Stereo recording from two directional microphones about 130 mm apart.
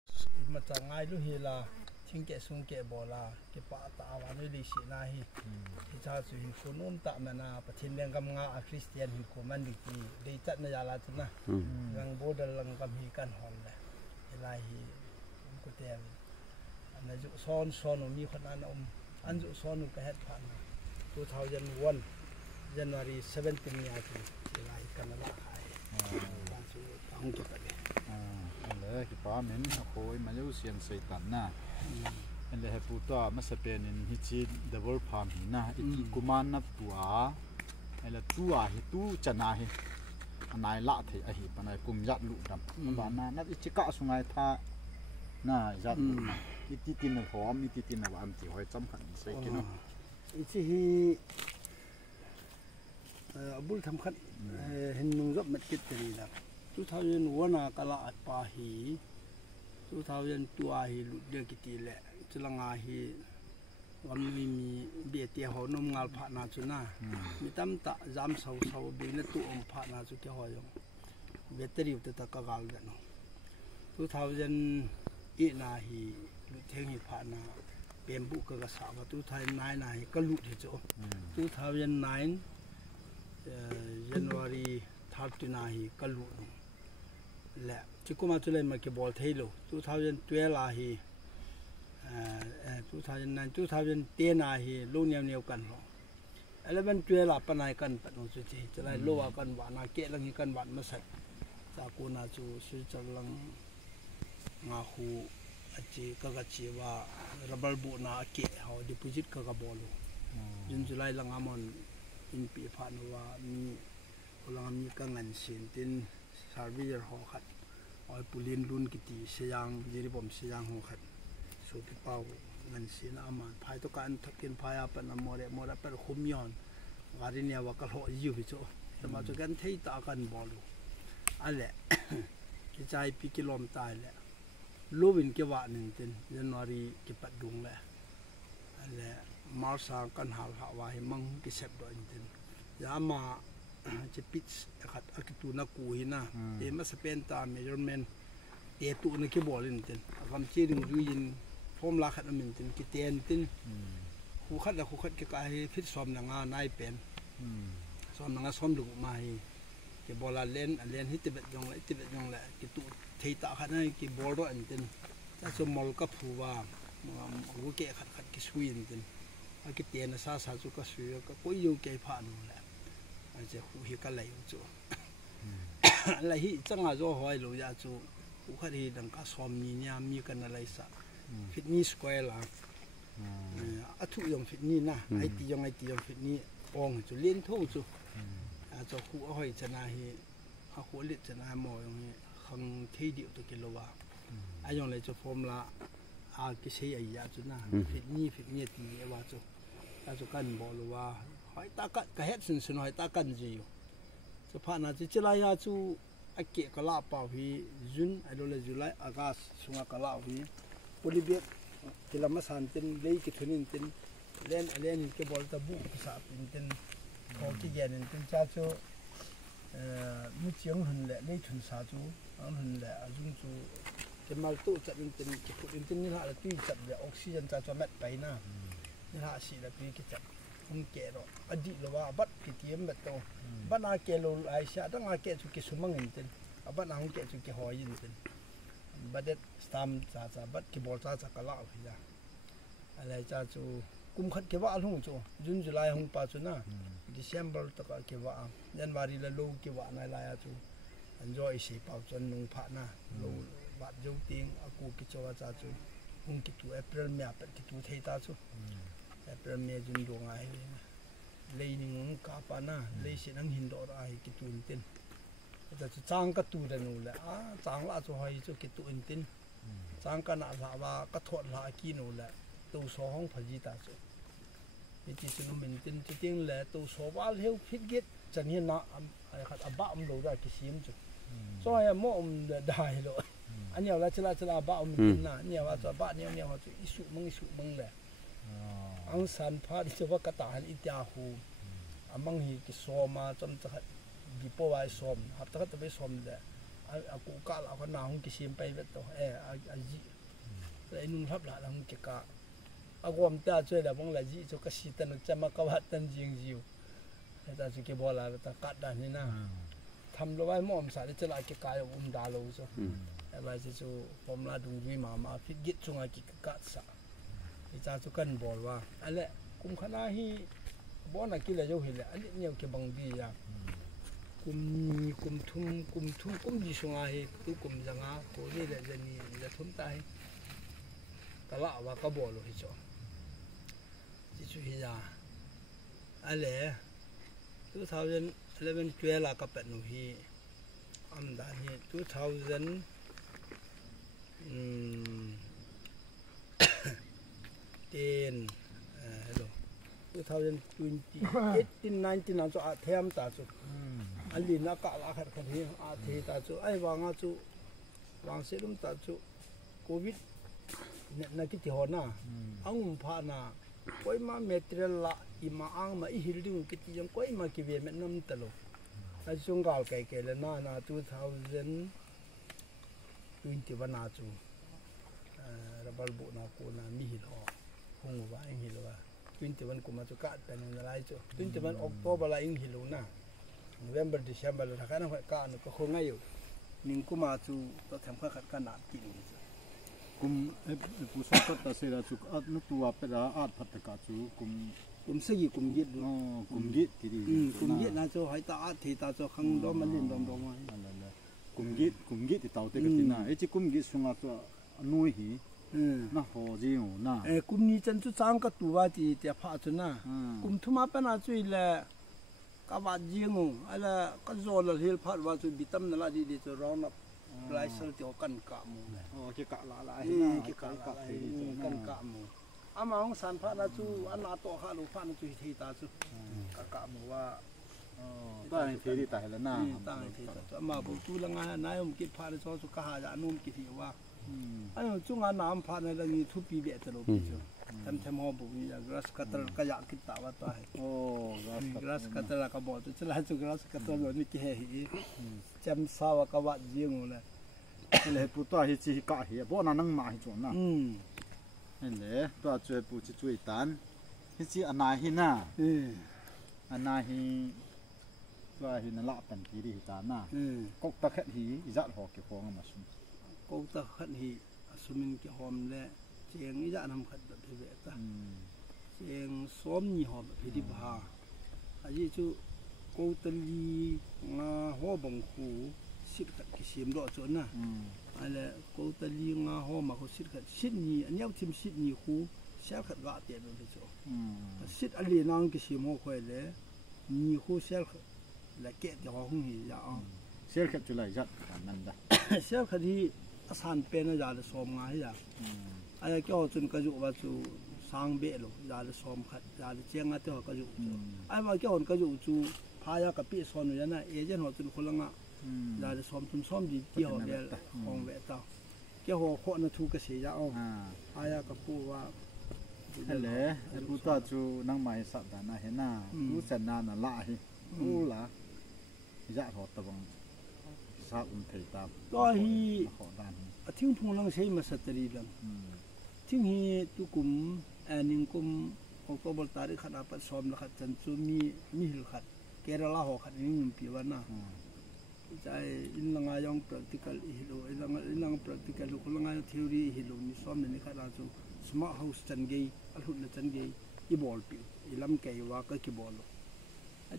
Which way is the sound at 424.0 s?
5° right (ahead or behind).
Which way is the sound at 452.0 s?
5° left (ahead or behind).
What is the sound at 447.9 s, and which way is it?
Speech, 20° left (ahead or behind).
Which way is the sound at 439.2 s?
15° left (ahead or behind).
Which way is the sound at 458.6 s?
10° left (ahead or behind).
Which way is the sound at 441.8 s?
Centre (ahead or behind).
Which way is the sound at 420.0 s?
5° right (ahead or behind).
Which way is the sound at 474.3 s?
10° left (ahead or behind).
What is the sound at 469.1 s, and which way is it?
Speech, 5° left (ahead or behind).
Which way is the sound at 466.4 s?
5° left (ahead or behind).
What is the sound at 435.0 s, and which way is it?
Speech, 15° left (ahead or behind).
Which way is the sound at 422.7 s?
Centre (ahead or behind).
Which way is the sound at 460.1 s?
10° left (ahead or behind).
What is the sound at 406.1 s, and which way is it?
Speech, 10° left (ahead or behind).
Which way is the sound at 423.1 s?
15° right (ahead or behind).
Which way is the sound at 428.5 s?
5° left (ahead or behind).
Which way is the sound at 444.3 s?
20° left (ahead or behind).